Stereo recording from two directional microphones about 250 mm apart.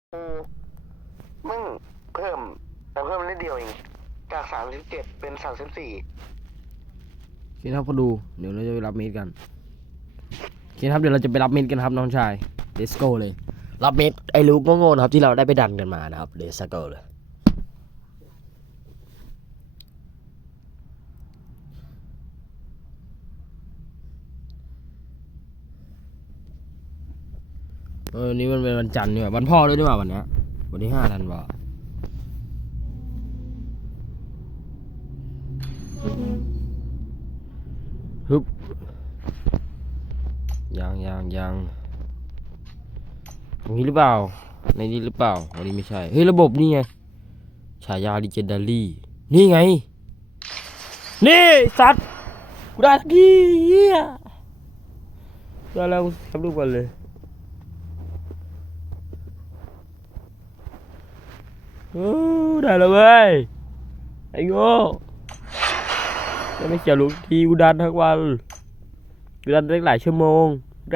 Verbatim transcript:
โอ้มึงเพิ่มแต่เพิ่มนิดเดียวเองจากสามสิบเจ็ดเป็นสามสิบสี่โอเคครับพอดูเดี๋ยวเราจะไปรับมีดกันโอเคครับเดี๋ยวเราจะไปรับมีดกันครับน้องชาย let's go เลยรับมีดไอ้ลูกโง่ๆนะครับที่เราได้ไปดันกันมานะครับ let's go เลยเออนี่มันเป็นวันจันทร์นี่หว่าวันพ่อด้วยนี่หว่าวันนี้วันที่ห้าธันวาฮึบยังยังยังตรงนี้หรือเปล่าในนี้หรือเปล่าวันนี้ไม่ใช่เฮ้ยระบบนี่ไงฉายา Legendary นี่ไงนี่สัตว์กูได้ทันทีเฮียได้แล้วทำรูปกันเลยโอ้ได้แล้วเว้ยไอ้โง่จะไม่เกี่ยวลูกทีกูดันทั้งวันกูดันได้หลายชั่วโมง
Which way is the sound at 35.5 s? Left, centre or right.
Centre.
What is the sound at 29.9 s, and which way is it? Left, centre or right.
Speech, centre.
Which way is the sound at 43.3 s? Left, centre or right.
Centre.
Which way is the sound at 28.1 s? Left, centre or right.
Left.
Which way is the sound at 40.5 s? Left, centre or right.
Centre.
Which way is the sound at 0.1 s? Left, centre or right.
Centre.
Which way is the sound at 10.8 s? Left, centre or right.
Centre.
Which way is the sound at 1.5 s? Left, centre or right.
Centre.